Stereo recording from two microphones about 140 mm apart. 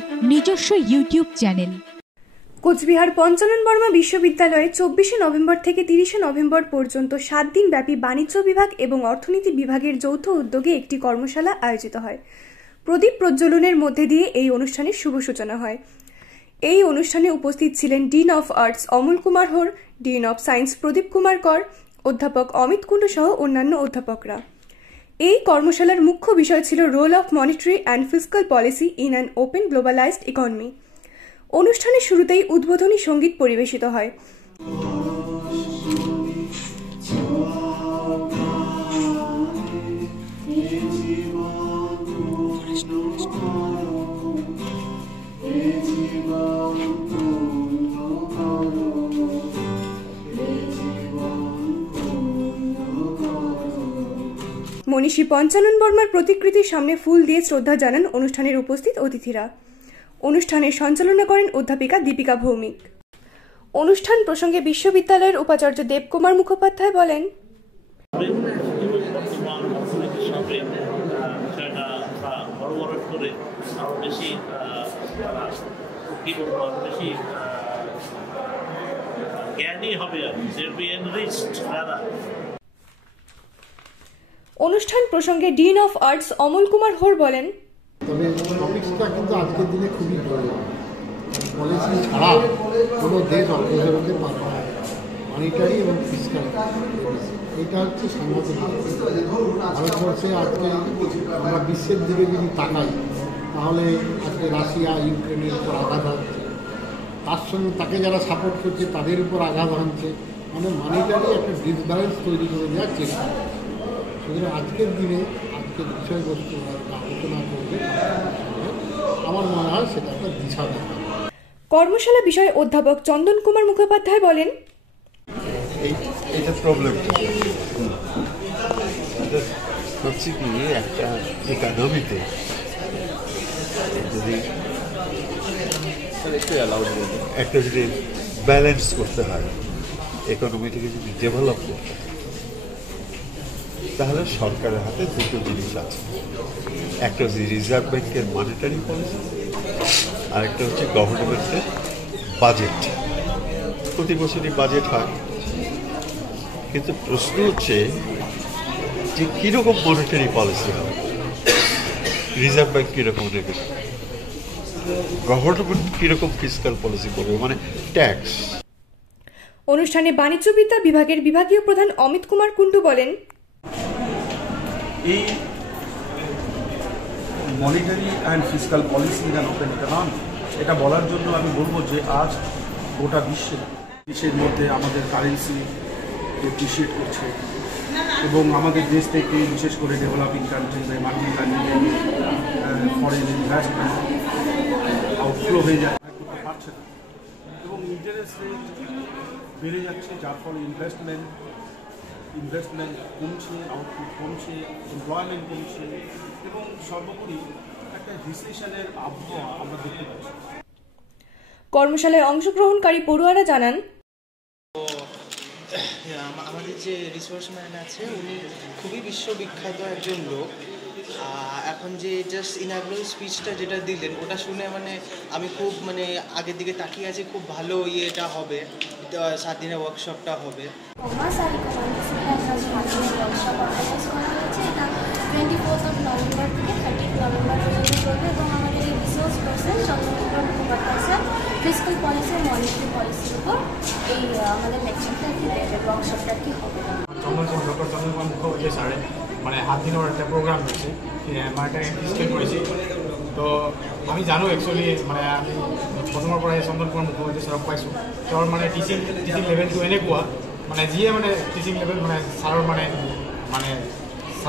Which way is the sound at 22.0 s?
35° left (ahead or behind).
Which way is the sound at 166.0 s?
20° right (ahead or behind).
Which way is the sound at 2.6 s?
25° left (ahead or behind).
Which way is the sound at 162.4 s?
20° right (ahead or behind).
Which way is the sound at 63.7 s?
5° left (ahead or behind).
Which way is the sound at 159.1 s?
20° right (ahead or behind).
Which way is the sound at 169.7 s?
70° left (ahead or behind).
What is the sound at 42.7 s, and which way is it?
Music, 90° right.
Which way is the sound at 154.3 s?
25° right (ahead or behind).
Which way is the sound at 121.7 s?
55° left (ahead or behind).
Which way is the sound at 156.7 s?
20° right (ahead or behind).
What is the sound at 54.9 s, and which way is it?
Speech, 35° left (ahead or behind).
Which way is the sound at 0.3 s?
Centre (ahead or behind).